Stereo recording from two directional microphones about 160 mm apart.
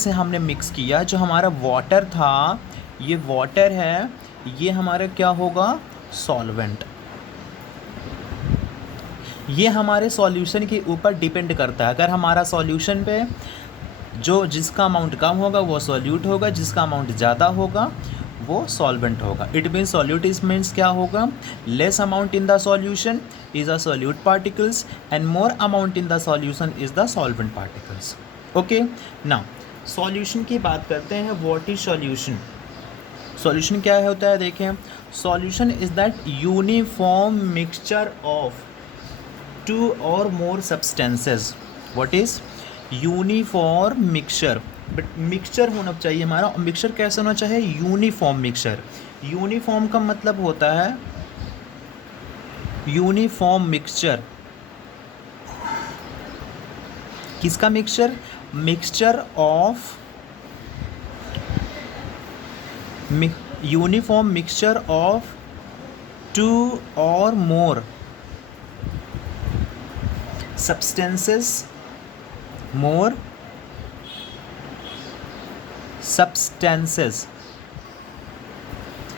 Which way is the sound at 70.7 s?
55° left (ahead or behind).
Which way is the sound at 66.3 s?
40° left (ahead or behind).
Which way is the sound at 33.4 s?
45° left (ahead or behind).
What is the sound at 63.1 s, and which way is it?
Speech, 45° left (ahead or behind).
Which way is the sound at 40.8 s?
45° left (ahead or behind).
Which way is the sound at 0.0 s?
35° left (ahead or behind).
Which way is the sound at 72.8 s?
35° left (ahead or behind).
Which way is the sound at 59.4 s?
35° left (ahead or behind).